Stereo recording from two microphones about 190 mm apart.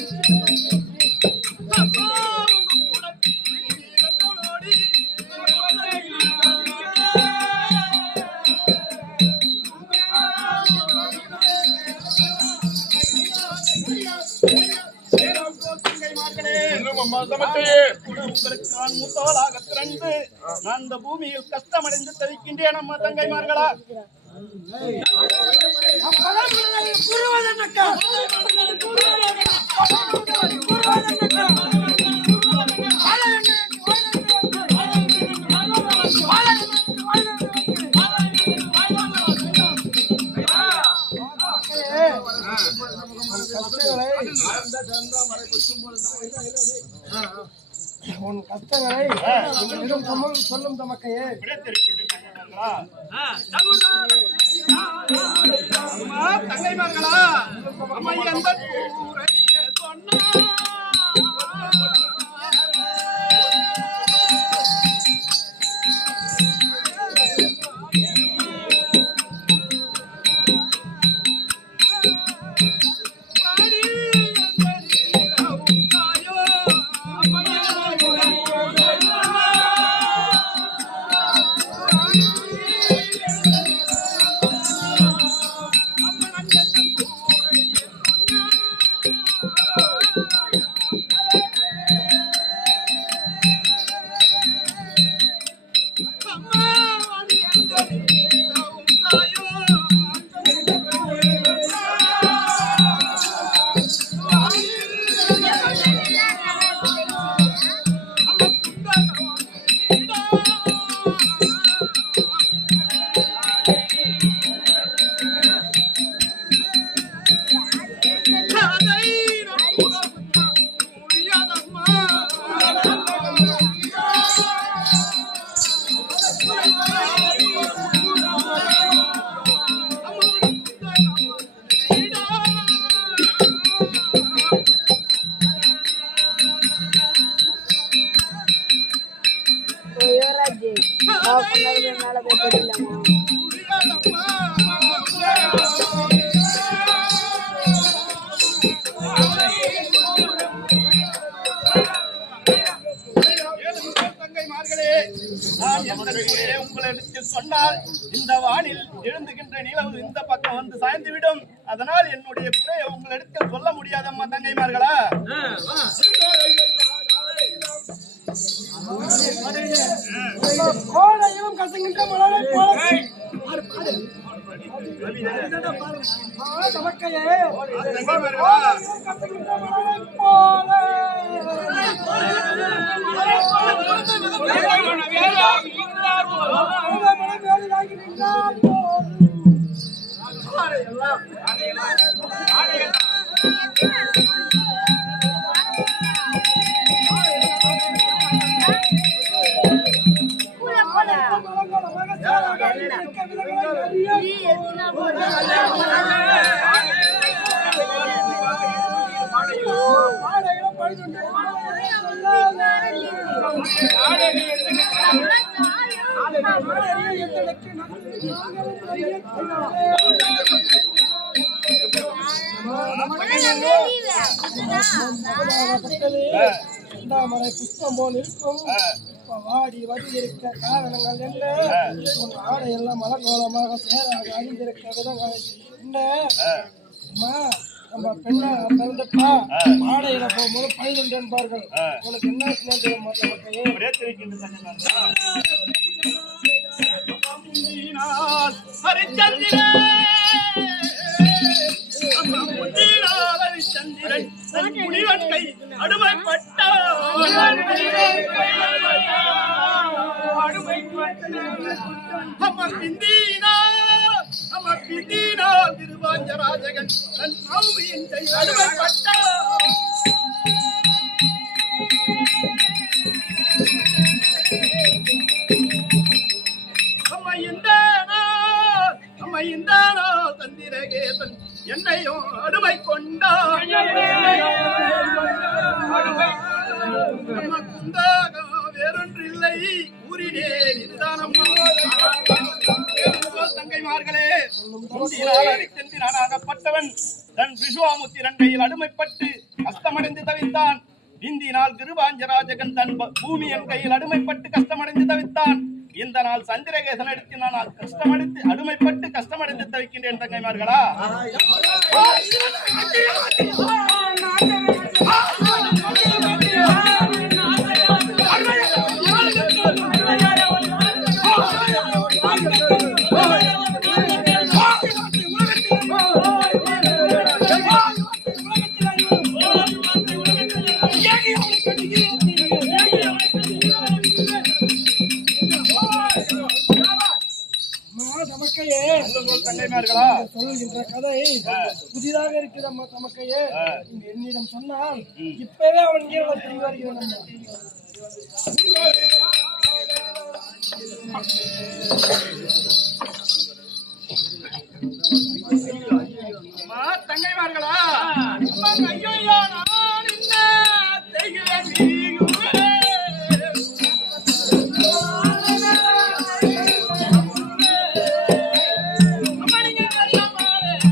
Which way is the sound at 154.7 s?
10° right (ahead or behind).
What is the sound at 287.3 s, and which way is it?
Speech, 5° right (ahead or behind).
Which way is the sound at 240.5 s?
40° right (ahead or behind).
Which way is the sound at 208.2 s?
10° right (ahead or behind).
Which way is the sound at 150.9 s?
Centre (ahead or behind).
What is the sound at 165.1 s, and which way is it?
A man's voice, 5° left (ahead or behind).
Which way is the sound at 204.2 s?
65° right (ahead or behind).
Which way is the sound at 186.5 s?
5° left (ahead or behind).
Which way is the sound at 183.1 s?
15° right (ahead or behind).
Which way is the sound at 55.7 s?
5° right (ahead or behind).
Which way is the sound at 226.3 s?
10° right (ahead or behind).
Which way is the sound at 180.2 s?
15° right (ahead or behind).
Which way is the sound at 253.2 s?
5° right (ahead or behind).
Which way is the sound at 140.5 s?
Centre (ahead or behind).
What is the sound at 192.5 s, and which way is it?
Bell, 5° left (ahead or behind).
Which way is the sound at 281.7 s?
5° right (ahead or behind).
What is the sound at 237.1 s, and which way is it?
Speech, 35° right (ahead or behind).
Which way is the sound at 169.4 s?
10° right (ahead or behind).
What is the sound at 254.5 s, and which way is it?
Speech, 55° right (ahead or behind).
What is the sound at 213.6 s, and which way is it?
Speech, 5° left (ahead or behind).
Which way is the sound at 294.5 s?
35° right (ahead or behind).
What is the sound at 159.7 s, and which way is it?
A man's voice, 10° right (ahead or behind).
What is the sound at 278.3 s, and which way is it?
Female singing, centre (ahead or behind).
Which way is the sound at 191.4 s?
10° right (ahead or behind).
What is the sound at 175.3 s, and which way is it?
Speech, 15° right (ahead or behind).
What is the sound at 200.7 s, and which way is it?
Clink, 65° right (ahead or behind).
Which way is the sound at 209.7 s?
10° right (ahead or behind).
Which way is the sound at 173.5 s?
15° right (ahead or behind).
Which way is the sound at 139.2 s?
5° left (ahead or behind).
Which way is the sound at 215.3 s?
65° right (ahead or behind).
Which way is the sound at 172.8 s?
5° left (ahead or behind).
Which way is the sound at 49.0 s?
10° right (ahead or behind).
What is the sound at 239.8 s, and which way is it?
Speech, 30° right (ahead or behind).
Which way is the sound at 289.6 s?
5° right (ahead or behind).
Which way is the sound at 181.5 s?
10° right (ahead or behind).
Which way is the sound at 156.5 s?
10° right (ahead or behind).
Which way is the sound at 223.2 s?
70° right (ahead or behind).